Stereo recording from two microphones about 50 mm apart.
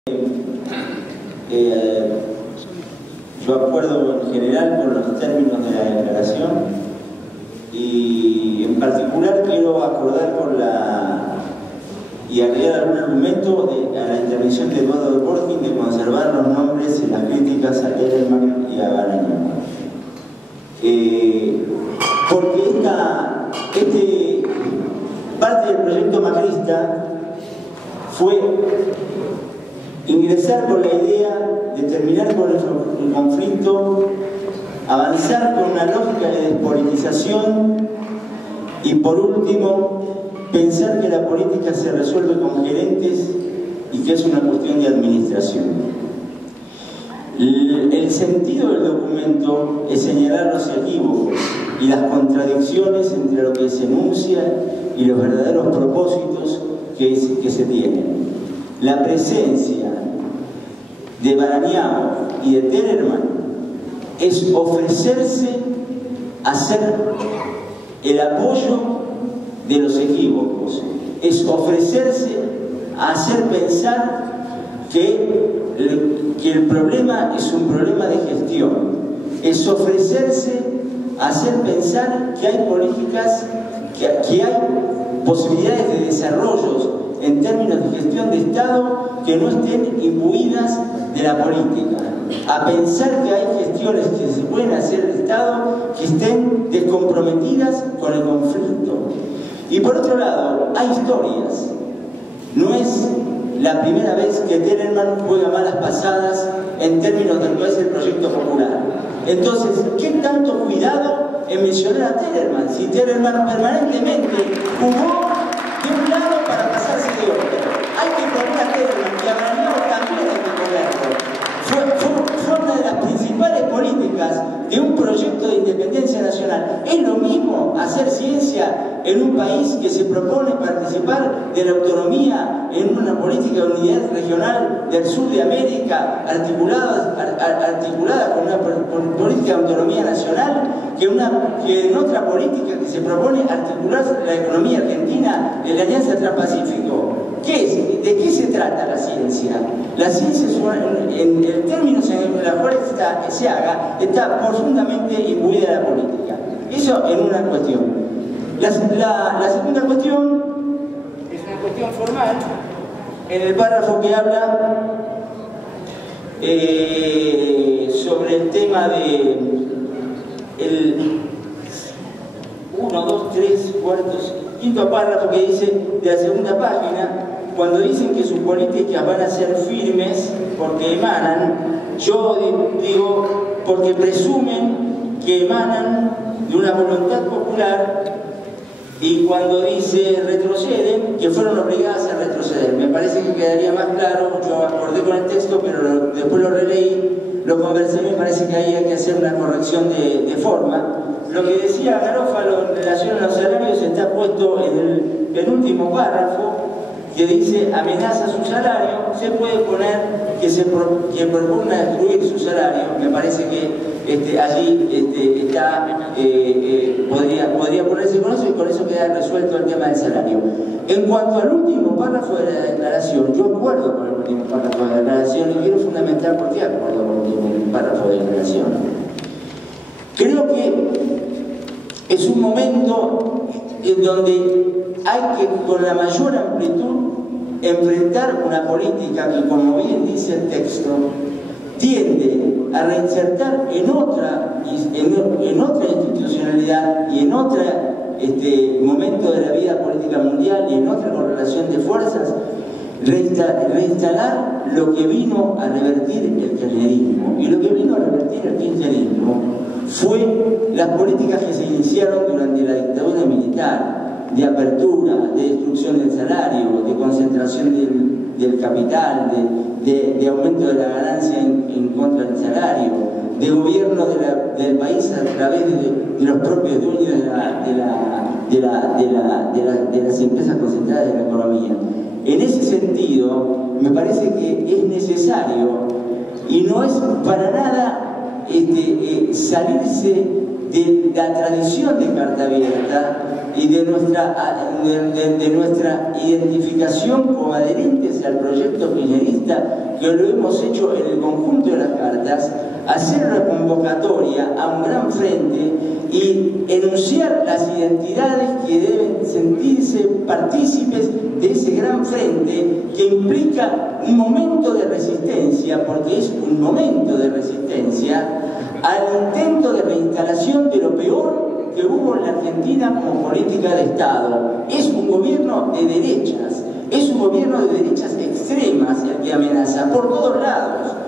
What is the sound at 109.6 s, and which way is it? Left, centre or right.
A woman's voice, left.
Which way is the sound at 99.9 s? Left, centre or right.
Right.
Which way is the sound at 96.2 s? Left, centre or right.
Right.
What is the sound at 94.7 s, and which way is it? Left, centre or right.
A capella, right.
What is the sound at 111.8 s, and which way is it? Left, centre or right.
A man's voice, right.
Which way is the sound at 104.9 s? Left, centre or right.
Right.